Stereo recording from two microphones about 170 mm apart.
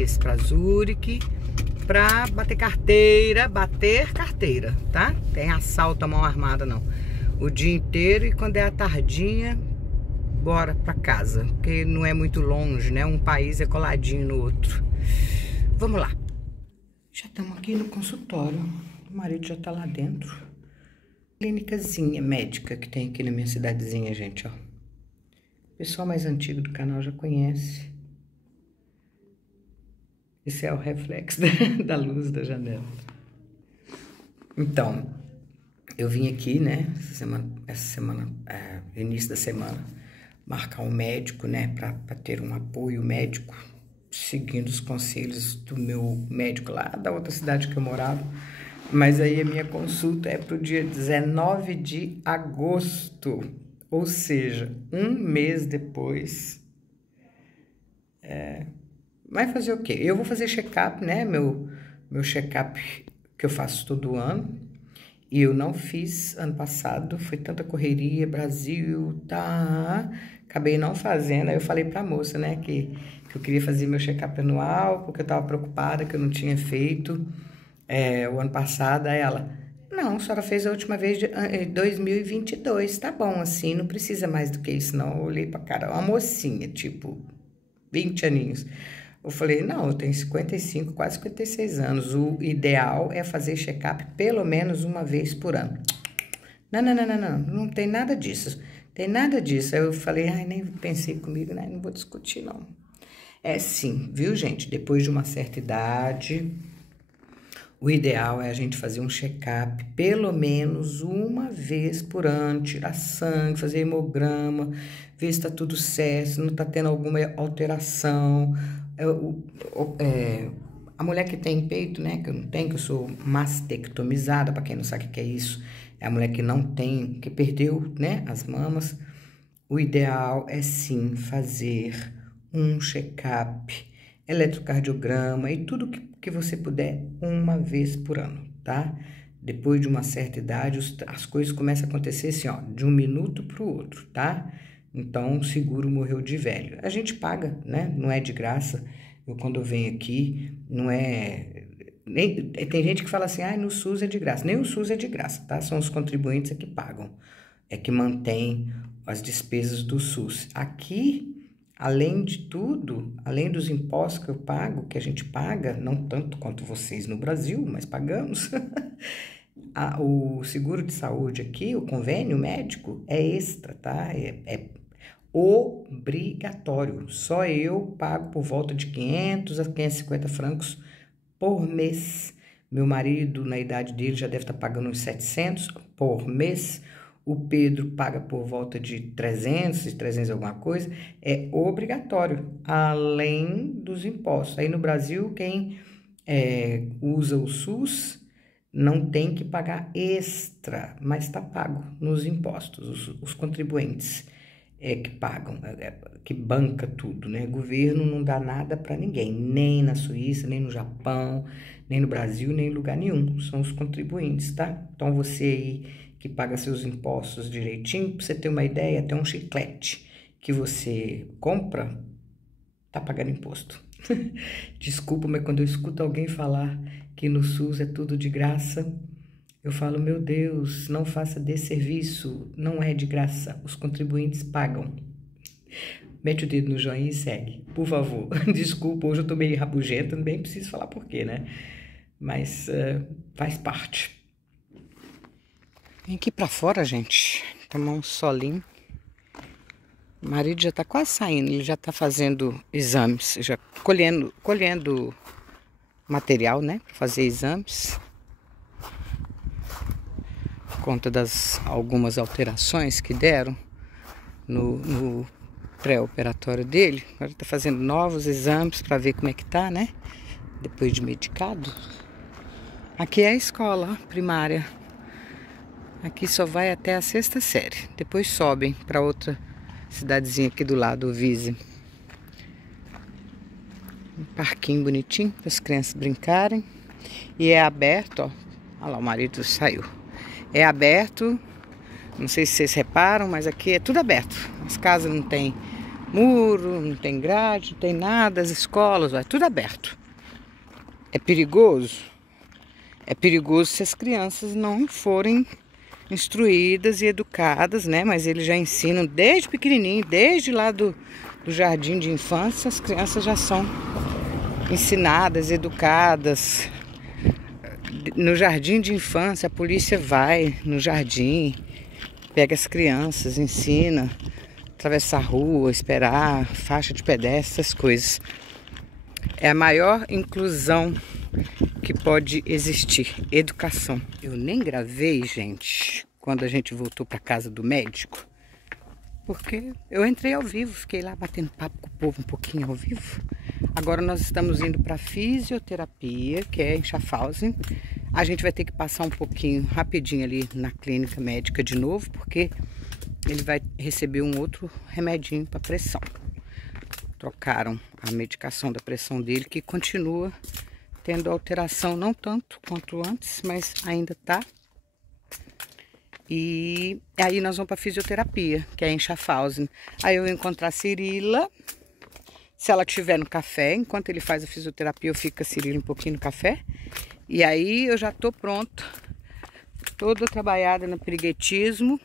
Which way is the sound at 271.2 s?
25° right (ahead or behind).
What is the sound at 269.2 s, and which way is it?
Speech, centre (ahead or behind).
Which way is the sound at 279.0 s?
25° right (ahead or behind).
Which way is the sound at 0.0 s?
Centre (ahead or behind).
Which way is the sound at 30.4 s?
10° right (ahead or behind).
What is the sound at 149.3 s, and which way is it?
Speech, 15° right (ahead or behind).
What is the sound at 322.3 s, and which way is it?
Speech, 5° right (ahead or behind).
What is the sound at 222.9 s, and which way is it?
A man's voice, 5° right (ahead or behind).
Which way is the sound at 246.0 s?
Centre (ahead or behind).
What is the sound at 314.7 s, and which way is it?
Speech, 20° right (ahead or behind).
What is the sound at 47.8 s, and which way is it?
A man's voice, centre (ahead or behind).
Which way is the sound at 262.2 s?
5° left (ahead or behind).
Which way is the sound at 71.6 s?
5° right (ahead or behind).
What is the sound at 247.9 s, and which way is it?
Speech, 20° right (ahead or behind).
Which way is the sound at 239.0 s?
5° right (ahead or behind).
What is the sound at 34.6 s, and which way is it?
Speech, 5° right (ahead or behind).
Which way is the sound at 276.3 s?
5° right (ahead or behind).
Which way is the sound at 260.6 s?
5° left (ahead or behind).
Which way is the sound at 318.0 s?
5° right (ahead or behind).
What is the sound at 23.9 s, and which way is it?
A man's voice, 35° right (ahead or behind).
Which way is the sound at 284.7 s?
20° right (ahead or behind).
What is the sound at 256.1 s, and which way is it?
Speech, 20° right (ahead or behind).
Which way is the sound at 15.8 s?
5° right (ahead or behind).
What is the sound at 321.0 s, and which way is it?
Speech, 5° left (ahead or behind).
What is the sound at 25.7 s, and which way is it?
Speech, 20° right (ahead or behind).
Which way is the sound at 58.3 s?
10° right (ahead or behind).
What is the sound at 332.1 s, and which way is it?
Speech, 10° right (ahead or behind).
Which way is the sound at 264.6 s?
Centre (ahead or behind).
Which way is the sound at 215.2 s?
10° right (ahead or behind).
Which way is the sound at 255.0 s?
5° left (ahead or behind).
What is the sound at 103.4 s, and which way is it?
Speech, 5° right (ahead or behind).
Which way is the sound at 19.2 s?
5° right (ahead or behind).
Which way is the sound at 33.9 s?
10° left (ahead or behind).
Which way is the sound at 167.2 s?
5° right (ahead or behind).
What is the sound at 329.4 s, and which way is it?
Speech, 5° right (ahead or behind).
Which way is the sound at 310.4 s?
20° right (ahead or behind).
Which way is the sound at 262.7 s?
Centre (ahead or behind).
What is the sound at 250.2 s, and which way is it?
Speech, 5° right (ahead or behind).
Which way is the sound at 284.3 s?
5° right (ahead or behind).